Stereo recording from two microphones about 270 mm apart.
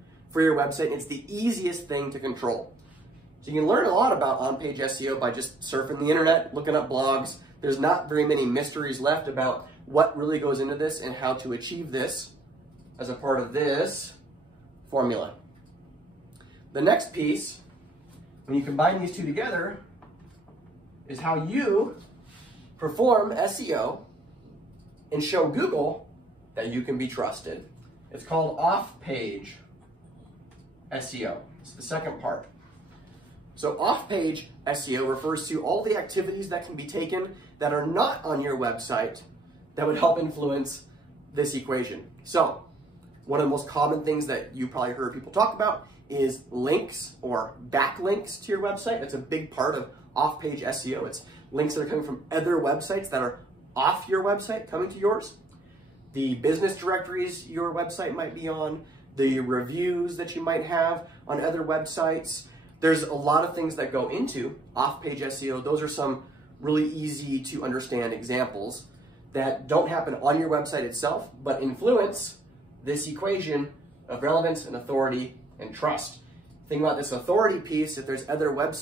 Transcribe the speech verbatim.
for your website, and it's the easiest thing to control. So you can learn a lot about on-page S E O by just surfing the internet, looking up blogs. There's not very many mysteries left about what really goes into this and how to achieve this as a part of this formula. The next piece, when you combine these two together, is how you perform S E O and show Google that you can be trusted. It's called off-page S E O. It's the second part. So off-page S E O refers to all the activities that can be taken that are not on your website that would help influence this equation. So one of the most common things that you probably heard people talk about is links or backlinks to your website. That's a big part of off-page S E O. It's links that are coming from other websites that are off your website coming to yours. The business directories your website might be on, the reviews that you might have on other websites. There's a lot of things that go into off-page S E O. Those are some really easy to understand examples that don't happen on your website itself, but influence this equation of relevance and authority and trust. Think about this authority piece. If there's other websites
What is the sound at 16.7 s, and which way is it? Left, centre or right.
Speech, centre.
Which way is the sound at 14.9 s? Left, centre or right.
Centre.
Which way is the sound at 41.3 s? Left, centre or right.
Centre.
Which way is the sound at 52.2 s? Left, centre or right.
Centre.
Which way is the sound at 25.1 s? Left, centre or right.
Centre.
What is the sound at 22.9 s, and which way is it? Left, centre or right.
Speech, centre.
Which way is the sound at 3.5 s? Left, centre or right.
Centre.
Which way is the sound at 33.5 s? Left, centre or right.
Centre.